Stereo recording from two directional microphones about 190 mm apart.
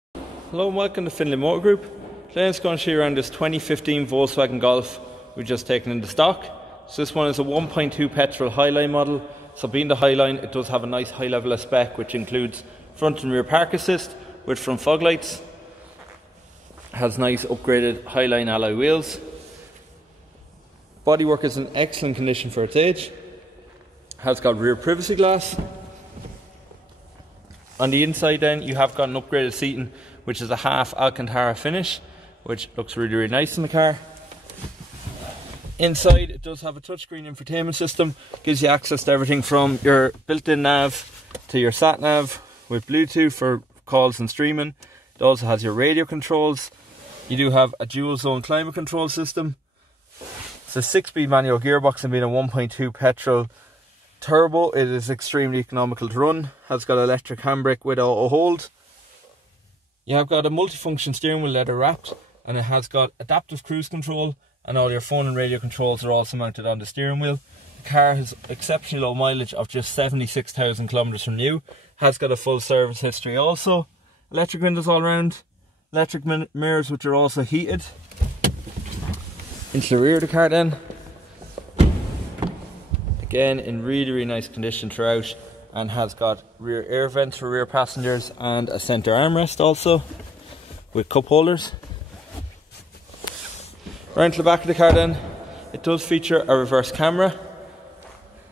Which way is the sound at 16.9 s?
10° right (ahead or behind).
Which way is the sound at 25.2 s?
35° right (ahead or behind).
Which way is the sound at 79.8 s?
30° right (ahead or behind).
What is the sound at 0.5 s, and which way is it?
A man's voice, 5° right (ahead or behind).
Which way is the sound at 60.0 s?
35° right (ahead or behind).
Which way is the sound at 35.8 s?
35° right (ahead or behind).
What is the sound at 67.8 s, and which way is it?
Speech, 45° right (ahead or behind).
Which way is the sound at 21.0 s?
20° right (ahead or behind).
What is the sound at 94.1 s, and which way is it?
Speech, centre (ahead or behind).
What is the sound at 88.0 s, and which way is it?
Speech, 20° left (ahead or behind).